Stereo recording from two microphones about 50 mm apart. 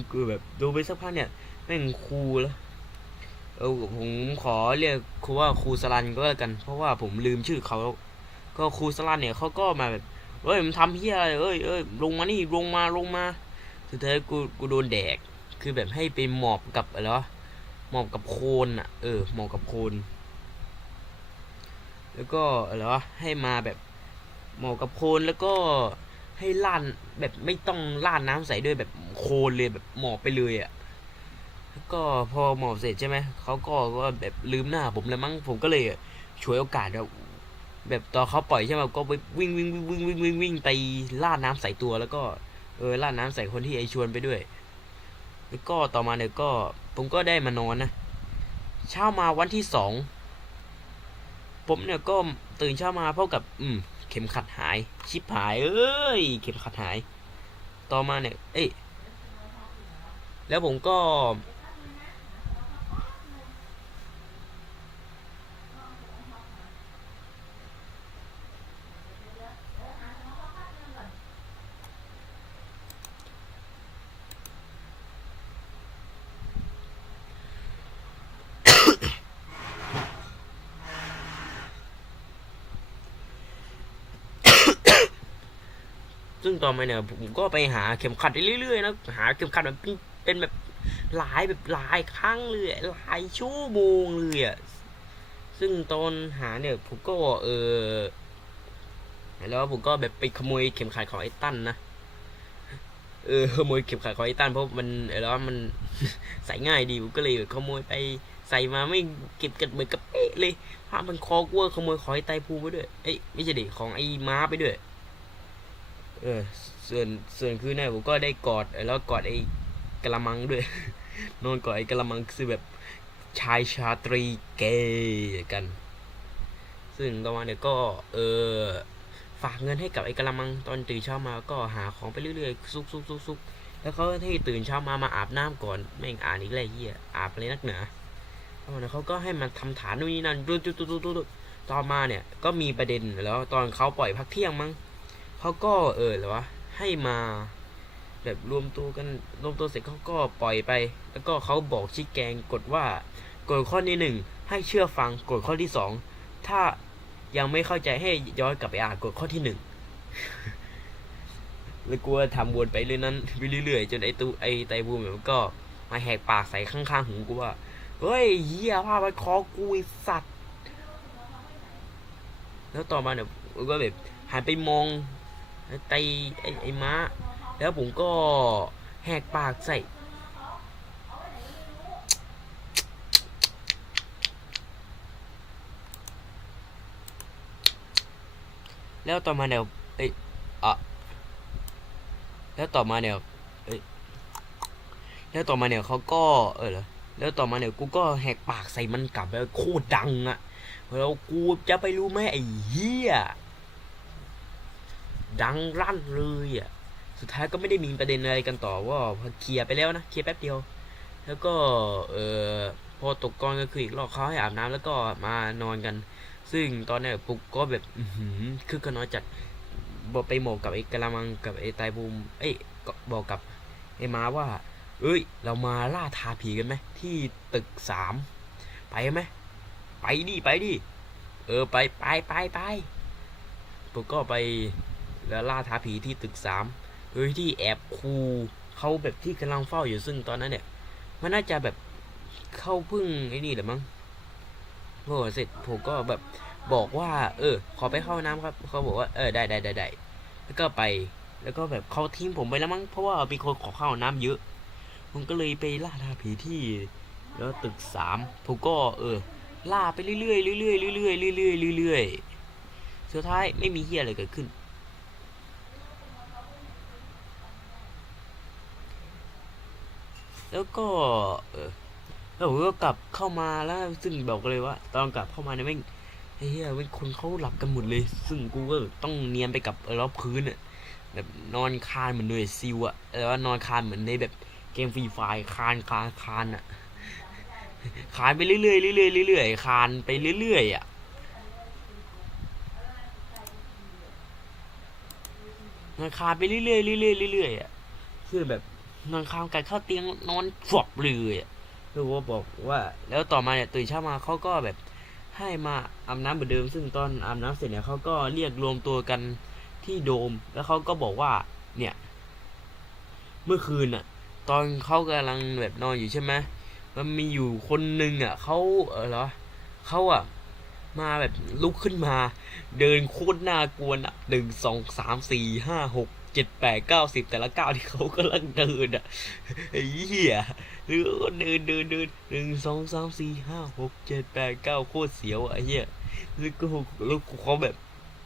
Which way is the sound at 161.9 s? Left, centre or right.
Left.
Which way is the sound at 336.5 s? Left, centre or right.
Left.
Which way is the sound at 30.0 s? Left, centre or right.
Centre.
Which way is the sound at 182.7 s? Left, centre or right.
Centre.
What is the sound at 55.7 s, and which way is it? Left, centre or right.
Speech, left.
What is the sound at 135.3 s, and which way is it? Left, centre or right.
A man's voice, centre.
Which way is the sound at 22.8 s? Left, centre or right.
Centre.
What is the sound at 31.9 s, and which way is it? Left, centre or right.
Speech, centre.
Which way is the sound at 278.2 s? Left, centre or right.
Centre.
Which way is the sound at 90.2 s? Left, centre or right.
Centre.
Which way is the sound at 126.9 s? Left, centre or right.
Centre.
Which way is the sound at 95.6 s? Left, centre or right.
Centre.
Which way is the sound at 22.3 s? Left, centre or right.
Left.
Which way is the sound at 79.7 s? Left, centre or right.
Left.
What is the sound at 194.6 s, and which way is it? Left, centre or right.
Whispering, centre.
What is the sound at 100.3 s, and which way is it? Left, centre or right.
Speech, left.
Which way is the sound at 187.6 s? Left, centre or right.
Centre.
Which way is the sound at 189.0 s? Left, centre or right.
Centre.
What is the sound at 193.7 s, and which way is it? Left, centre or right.
Speech, centre.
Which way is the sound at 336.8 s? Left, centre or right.
Centre.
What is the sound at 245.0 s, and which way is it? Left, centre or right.
Speech, centre.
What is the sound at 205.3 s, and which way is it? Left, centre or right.
A man's voice, centre.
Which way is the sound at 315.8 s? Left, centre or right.
Centre.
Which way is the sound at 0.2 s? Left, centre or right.
Left.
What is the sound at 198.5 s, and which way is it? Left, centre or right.
Speech, centre.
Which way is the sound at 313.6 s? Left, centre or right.
Centre.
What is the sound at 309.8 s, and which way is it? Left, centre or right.
Speech, left.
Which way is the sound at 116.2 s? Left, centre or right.
Centre.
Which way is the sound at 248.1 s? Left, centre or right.
Centre.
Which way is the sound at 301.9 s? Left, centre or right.
Left.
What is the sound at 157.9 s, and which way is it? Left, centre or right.
Speech, left.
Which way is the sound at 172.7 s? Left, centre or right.
Centre.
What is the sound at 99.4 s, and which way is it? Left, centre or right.
Speech, centre.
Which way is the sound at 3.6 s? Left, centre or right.
Centre.